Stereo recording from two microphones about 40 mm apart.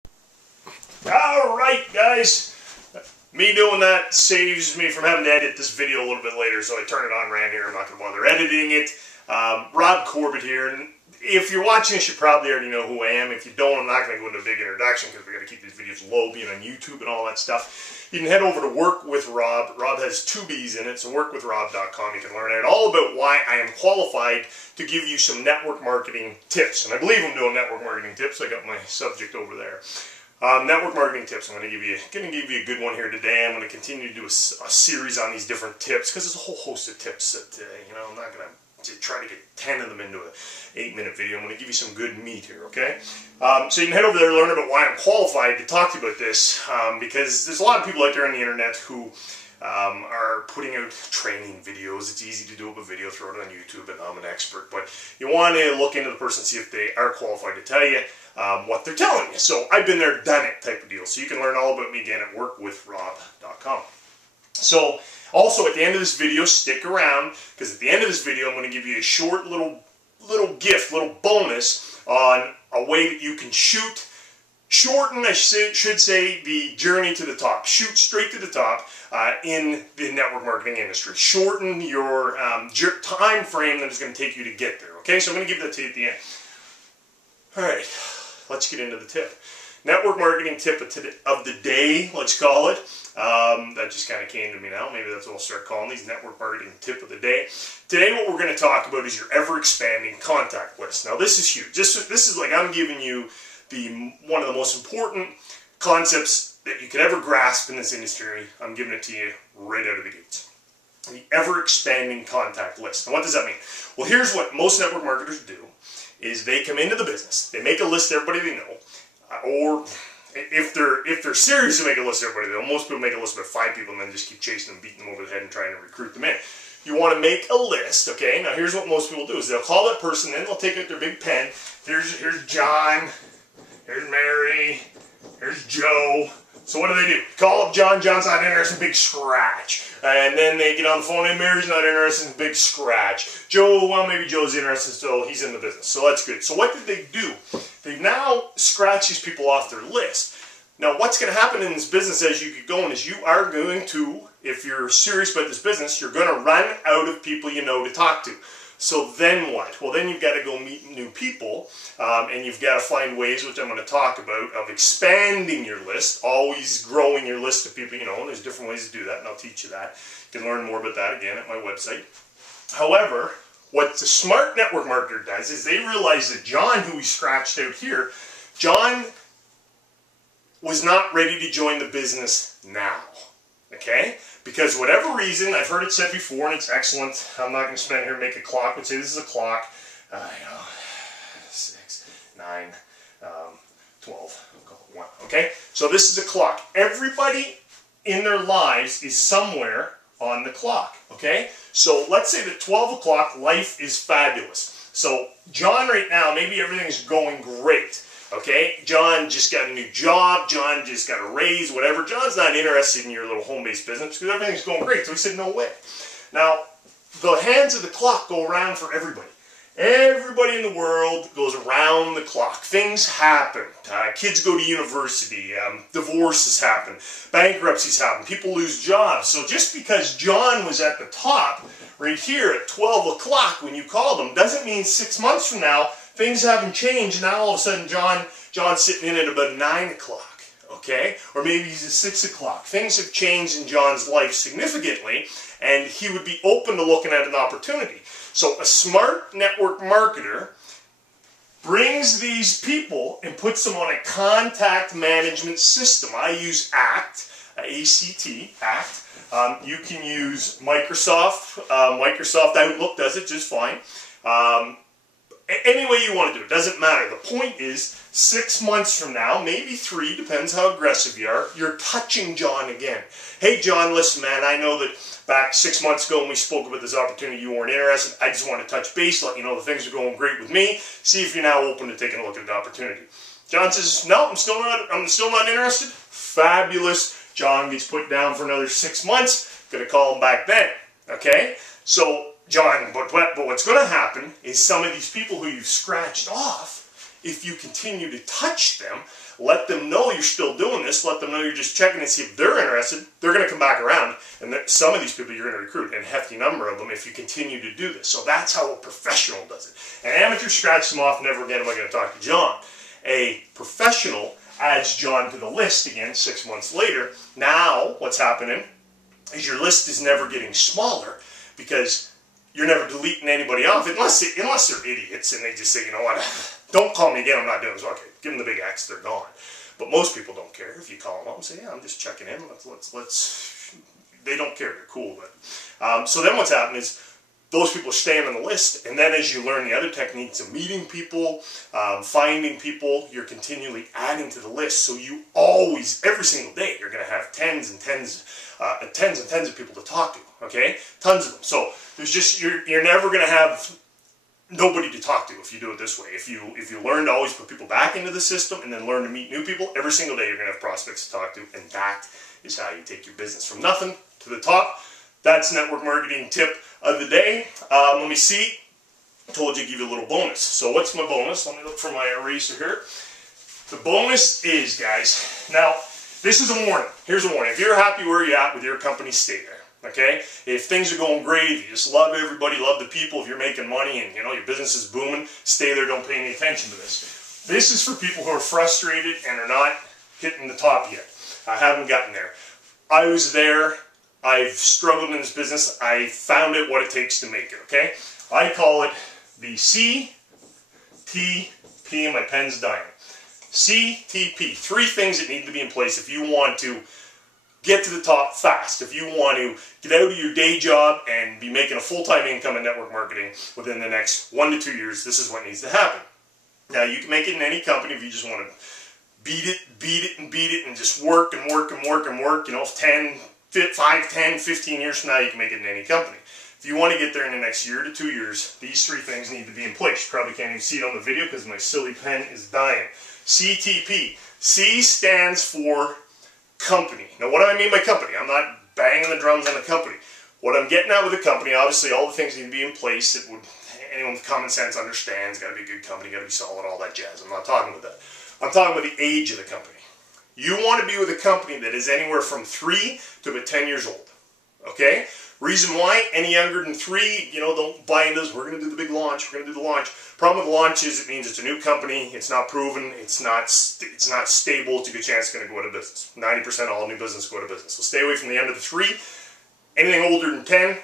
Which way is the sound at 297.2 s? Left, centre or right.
Centre.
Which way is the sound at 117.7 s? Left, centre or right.
Centre.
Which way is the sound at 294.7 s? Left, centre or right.
Centre.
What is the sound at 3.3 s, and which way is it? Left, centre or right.
A man's voice, centre.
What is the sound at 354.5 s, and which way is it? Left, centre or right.
Speech, centre.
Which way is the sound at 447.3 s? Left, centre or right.
Centre.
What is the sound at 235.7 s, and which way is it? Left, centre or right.
Speech, centre.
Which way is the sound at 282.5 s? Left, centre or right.
Centre.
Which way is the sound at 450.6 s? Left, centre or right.
Centre.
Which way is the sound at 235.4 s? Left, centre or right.
Centre.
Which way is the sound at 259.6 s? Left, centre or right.
Centre.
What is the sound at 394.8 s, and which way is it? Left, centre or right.
Speech, centre.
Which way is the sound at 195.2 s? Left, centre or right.
Centre.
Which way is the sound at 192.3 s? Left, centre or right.
Centre.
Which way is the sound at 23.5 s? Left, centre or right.
Centre.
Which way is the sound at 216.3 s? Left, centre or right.
Centre.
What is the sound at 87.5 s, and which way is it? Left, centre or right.
Speech, centre.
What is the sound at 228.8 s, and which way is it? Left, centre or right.
Speech, centre.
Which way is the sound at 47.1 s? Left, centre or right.
Centre.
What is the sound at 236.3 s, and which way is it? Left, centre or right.
Speech, centre.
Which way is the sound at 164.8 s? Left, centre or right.
Centre.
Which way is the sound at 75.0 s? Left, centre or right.
Centre.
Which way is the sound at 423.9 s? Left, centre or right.
Centre.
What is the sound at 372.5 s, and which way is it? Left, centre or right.
Speech, centre.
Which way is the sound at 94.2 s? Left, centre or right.
Centre.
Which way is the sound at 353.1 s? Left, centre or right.
Centre.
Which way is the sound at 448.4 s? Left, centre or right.
Centre.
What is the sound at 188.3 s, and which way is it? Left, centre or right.
Speech, centre.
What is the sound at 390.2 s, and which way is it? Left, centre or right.
Speech, centre.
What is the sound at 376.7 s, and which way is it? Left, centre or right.
Speech, centre.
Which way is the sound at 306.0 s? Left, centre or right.
Centre.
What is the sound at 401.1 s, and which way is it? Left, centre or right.
Speech, centre.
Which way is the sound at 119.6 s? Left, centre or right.
Centre.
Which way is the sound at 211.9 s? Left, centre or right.
Centre.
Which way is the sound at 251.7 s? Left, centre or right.
Centre.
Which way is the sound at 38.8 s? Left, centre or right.
Centre.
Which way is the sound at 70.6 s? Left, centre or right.
Centre.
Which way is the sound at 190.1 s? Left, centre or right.
Centre.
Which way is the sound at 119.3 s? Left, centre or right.
Centre.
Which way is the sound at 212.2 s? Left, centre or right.
Centre.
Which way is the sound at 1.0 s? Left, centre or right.
Centre.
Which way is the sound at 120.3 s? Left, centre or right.
Centre.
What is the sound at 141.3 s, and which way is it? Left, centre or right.
Speech, centre.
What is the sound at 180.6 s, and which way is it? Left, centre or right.
Speech, centre.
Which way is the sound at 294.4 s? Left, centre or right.
Centre.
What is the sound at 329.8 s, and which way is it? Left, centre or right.
Speech, centre.